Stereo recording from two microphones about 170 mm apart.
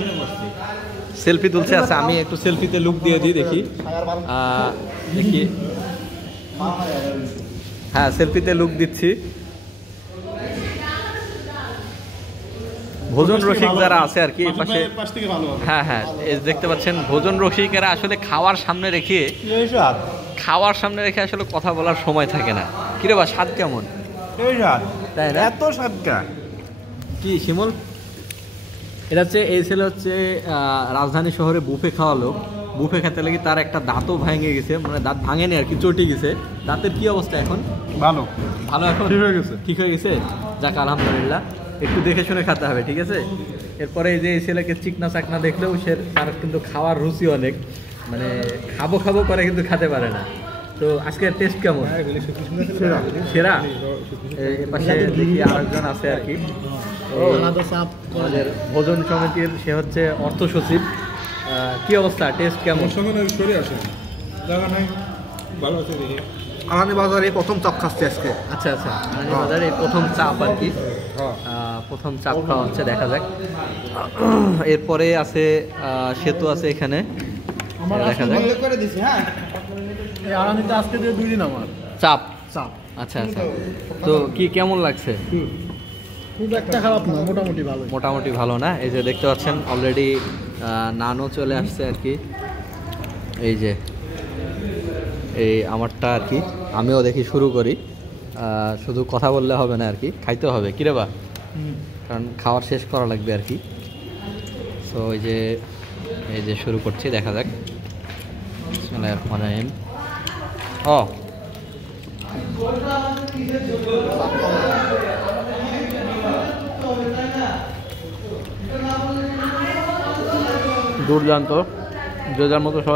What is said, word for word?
Selfie তুলছে। আচ্ছা আমি একটু সেলফিতে লুক দিয়ে দিই, দেখি দেখি হ্যাঁ সেলফিতে লুক দিচ্ছি। ভোজন রসিক যারা আছে আর কি পাশে, হ্যাঁ হ্যাঁ দেখতে পাচ্ছেন ভোজন রসিকেরা আসলে খাওয়ার সামনে রেখে খাওয়ার সামনে রেখে আসলে কথা বলার সময় থাকে না। কিরে বা স্বাদ কেমন? তাই না, এত স্বাদটা কি শিমুল? এটা হচ্ছে এই ছেলে হচ্ছে রাজধানী শহরে বুফে খাওয়া লোক। বুফে খেতে লাগি তার একটা দাঁতও ভেঙে গেছে, মানে দাঁত ভাঙেনি আর কি, চটে গেছে। দাঁতের কি অবস্থা এখন? ভালো ভালো এখন ঠিক হয়ে গেছে, ঠিক হয়ে গেছে যাক আলহামদুলিল্লাহ। একটু দেখে শুনে খেতে হবে, ঠিক আছে? এরপরে এই যে এই ছেলেকে চিকনা চাকনা দেখলেও সে তার কিন্তু খাওয়ার রুচি অনেক, মানে খাবো খাবো করে কিন্তু খেতে পারে না। তো আজকের টেস্ট কেমন? সেরা। এর পাশে দেখি আরেকজন আছে আর কি, আমাদের ভোজন সমিতির, সে হচ্ছে অর্থ সচিব। কি অবস্থা, টেস্ট কেমন? আনানি বাজারে প্রথম চাপ খাচ্ছে আজকে। আচ্ছা আচ্ছা, আনানি বাজারে প্রথম চাপ আর কি, প্রথম চাপ খাওয়া হচ্ছে, দেখা যাক। এরপরে আছে সেতু আছে এখানে, দেখা যাক। আজকে দুই দিন আমার চাপ চাপ। আচ্ছা আচ্ছা, তো কি কেমন লাগছে? খুব একটা খারাপ না, মোটামুটি ভালো, মোটামুটি ভালো না। এই যে দেখতে পাচ্ছেন অলরেডি নানও চলে আসছে আর কি। এই যে এই আমারটা আর কি, আমিও দেখি শুরু করি। শুধু কথা বললে হবে না আর কি, খাইতে হবে। কিরে বা, কারণ খাওয়ার শেষ করা লাগবে আর কি। সো এই যে এই যে শুরু করছি, দেখা যাক। বিসমিল্লাহির রহমানির রহিম। ও দুর্দান্ত, যে যার মতো সবাই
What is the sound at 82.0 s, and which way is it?
Speech, 5° right (ahead or behind).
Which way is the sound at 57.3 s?
75° right (ahead or behind).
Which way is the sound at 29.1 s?
25° left (ahead or behind).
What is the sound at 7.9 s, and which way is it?
A man's voice, 20° left (ahead or behind).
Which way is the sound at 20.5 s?
5° left (ahead or behind).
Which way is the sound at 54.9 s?
10° left (ahead or behind).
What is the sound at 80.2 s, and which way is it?
Speech, 5° right (ahead or behind).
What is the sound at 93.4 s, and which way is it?
Speech, 5° left (ahead or behind).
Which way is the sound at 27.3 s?
25° left (ahead or behind).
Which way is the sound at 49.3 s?
Centre (ahead or behind).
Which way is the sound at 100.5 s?
5° right (ahead or behind).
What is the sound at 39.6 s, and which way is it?
Speech, 30° left (ahead or behind).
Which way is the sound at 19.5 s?
20° left (ahead or behind).